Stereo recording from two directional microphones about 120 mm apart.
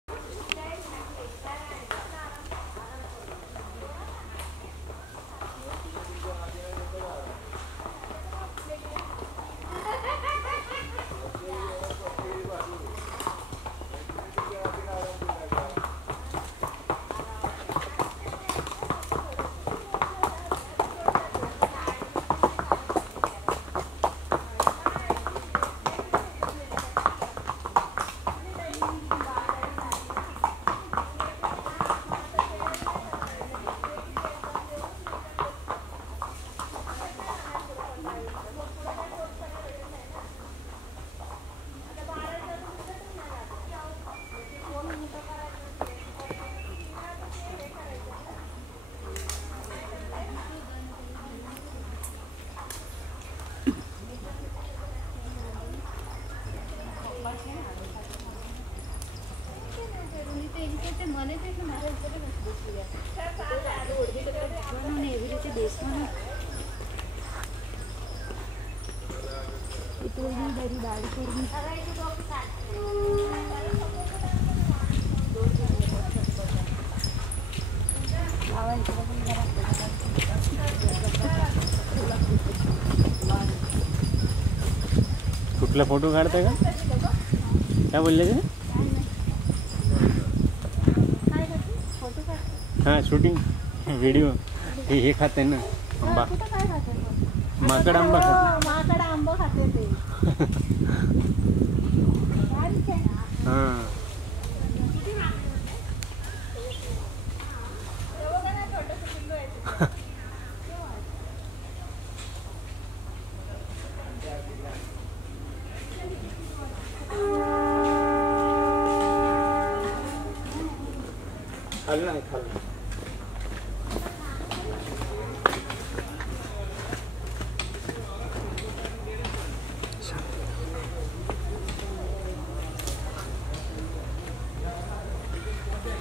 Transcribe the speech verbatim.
મને તો કે મારા ઉપર મજબૂત થઈ ગયા તો આ ઓળખી તો બેસવાનું ને એવી રીતે બેસવાનું એ તો એની બરી દાળ કરવી હવે એ તો સાથ આવા તો પણ જરા कुठला फोटो काढताय का काय बोलले ते हाँ शूटिंग वीडियो हे हे खाते ना आंबा माकड आंबा खाते माकड आंबा खाते ते हाँ खाली नहीं खाली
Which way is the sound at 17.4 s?
55° left (ahead or behind).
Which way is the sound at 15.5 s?
60° left (ahead or behind).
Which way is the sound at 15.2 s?
50° left (ahead or behind).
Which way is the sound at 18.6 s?
50° left (ahead or behind).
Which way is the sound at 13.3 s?
60° left (ahead or behind).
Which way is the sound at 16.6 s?
55° left (ahead or behind).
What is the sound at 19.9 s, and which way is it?
Horse, 50° left (ahead or behind).